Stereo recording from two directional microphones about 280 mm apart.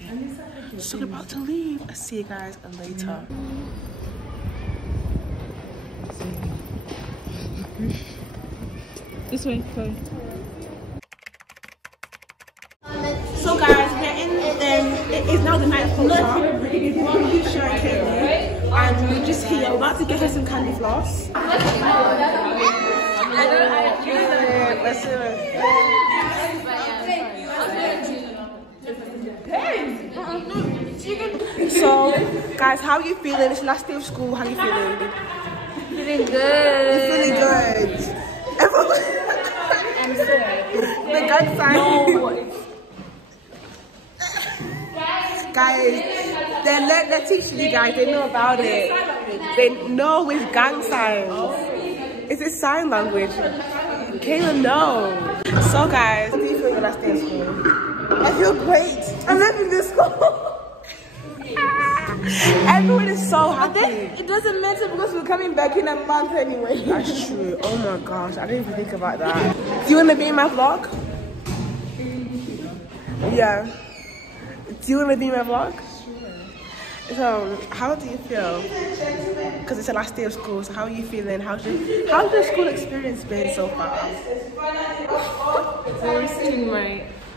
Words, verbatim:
So they're about to leave. I'll see you guys later. This way, Chloe. So guys, we're in um, it is now the night photo. And we're just here. We're about to get her some candy floss. Let's do it. So guys, how are you feeling? It's the last day of school. How are you feeling? Feeling good. You're feeling good. I'm sorry. The good side. No. Guys, they're, they're, they're teaching you guys. They know about it. They know with gang signs. Is it sign language? Kayla, no. So guys, how do you feel your last day of school? I feel great. I'm leaving this school. Everyone is so happy. It doesn't matter because we're coming back in a month anyway. That's true. Oh my gosh, I didn't even think about that. Do you want to be in my vlog? Yeah. Do you want to be in my vlog? Sure. So, how do you feel? Because it's the last day of school, so how are you feeling? How's your, how's your school experience been so far? Wasting my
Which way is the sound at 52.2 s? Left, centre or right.
Centre.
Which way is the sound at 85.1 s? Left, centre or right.
Centre.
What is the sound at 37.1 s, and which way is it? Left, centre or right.
Speech, centre.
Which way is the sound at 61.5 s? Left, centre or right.
Centre.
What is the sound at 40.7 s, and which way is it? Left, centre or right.
Chatter, centre.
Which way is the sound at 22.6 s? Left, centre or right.
Centre.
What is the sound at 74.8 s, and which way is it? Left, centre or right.
A woman's voice, centre.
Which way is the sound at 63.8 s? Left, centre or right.
Left.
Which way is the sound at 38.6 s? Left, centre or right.
Centre.